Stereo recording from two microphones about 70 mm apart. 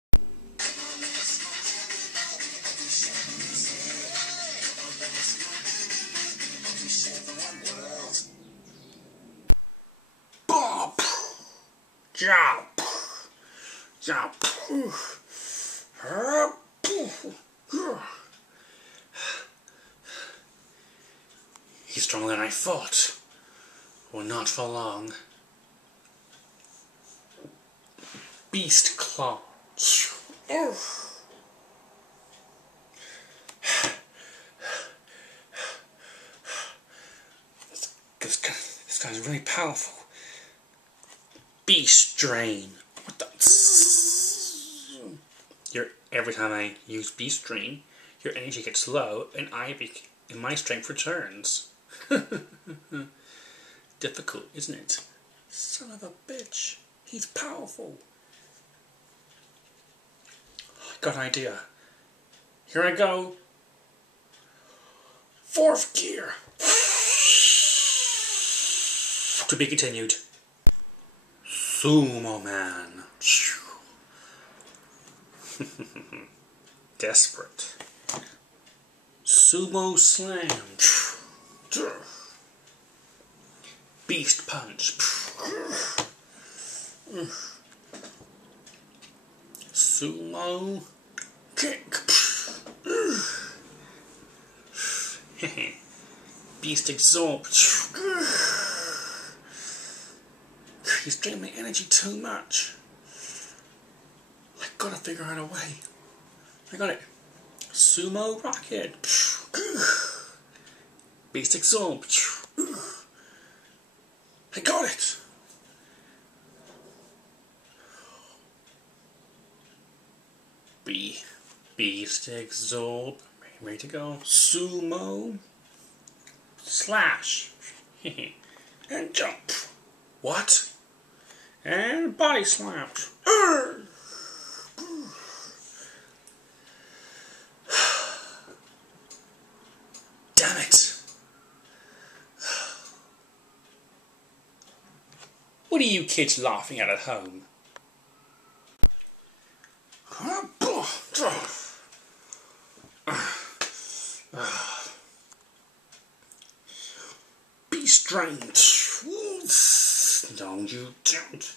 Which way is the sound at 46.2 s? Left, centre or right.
Centre.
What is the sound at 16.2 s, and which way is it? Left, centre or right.
Speech, centre.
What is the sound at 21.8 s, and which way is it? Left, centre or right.
Speech, centre.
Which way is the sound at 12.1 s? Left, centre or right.
Centre.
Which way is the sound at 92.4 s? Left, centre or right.
Centre.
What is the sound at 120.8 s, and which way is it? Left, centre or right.
Whispering, centre.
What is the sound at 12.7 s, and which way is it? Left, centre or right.
Cough, centre.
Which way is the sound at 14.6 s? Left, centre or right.
Centre.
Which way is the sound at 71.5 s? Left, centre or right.
Centre.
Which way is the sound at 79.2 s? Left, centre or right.
Centre.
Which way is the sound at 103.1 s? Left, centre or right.
Centre.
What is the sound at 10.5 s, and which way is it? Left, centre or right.
Cough, centre.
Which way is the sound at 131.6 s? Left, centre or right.
Centre.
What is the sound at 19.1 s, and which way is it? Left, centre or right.
Burping, centre.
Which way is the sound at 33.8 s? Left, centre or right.
Centre.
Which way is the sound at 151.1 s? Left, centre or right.
Centre.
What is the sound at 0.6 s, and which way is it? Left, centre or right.
Music, left.